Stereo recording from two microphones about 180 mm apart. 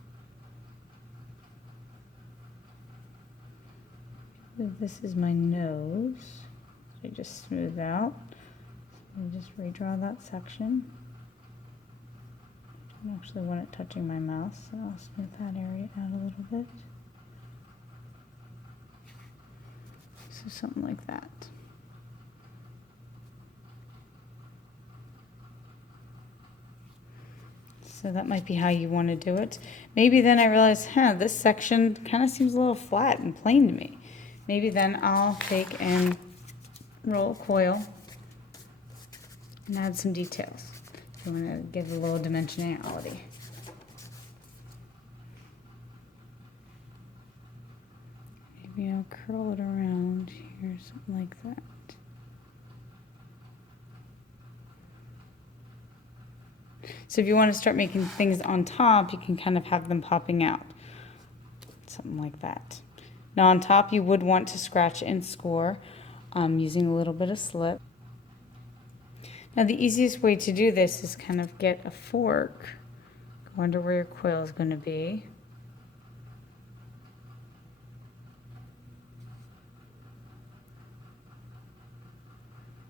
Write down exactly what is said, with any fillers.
This is my nose. I just smooth out. So I just redraw that section. I don't actually want it touching my mouth, so I'll smooth that area out a little bit. So something like that. So that might be how you want to do it. Maybe then I realize, huh, this section kind of seems a little flat and plain to me. Maybe then I'll take and roll a coil and add some details. I'm going to give it a little dimensionality. Maybe I'll curl it around here, something like that. So if you want to start making things on top, you can kind of have them popping out. Something like that. Now on top you would want to scratch and score um, using a little bit of slip. Now the easiest way to do this is kind of get a fork, go under where your coil is going to be.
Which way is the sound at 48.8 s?
55° left (ahead or behind).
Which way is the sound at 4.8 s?
40° left (ahead or behind).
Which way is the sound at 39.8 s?
55° left (ahead or behind).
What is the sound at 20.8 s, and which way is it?
Speech, 50° left (ahead or behind).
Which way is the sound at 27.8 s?
40° left (ahead or behind).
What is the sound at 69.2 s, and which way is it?
A woman's voice, 35° left (ahead or behind).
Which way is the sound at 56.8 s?
55° left (ahead or behind).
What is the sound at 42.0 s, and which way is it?
Rub, 60° left (ahead or behind).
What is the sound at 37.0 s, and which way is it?
Speech, 50° left (ahead or behind).